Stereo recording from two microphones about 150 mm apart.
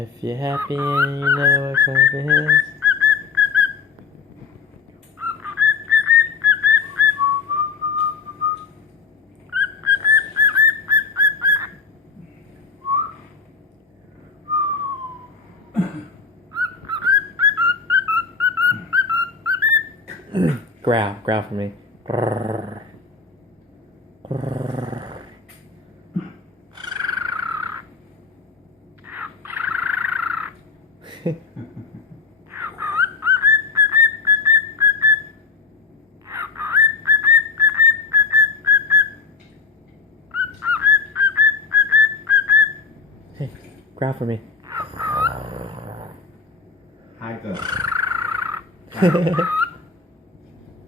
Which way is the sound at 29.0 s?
10° right (ahead or behind).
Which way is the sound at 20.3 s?
35° right (ahead or behind).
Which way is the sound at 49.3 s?
20° right (ahead or behind).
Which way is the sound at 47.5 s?
25° right (ahead or behind).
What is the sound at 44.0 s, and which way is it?
Speech, 35° right (ahead or behind).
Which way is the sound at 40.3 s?
10° right (ahead or behind).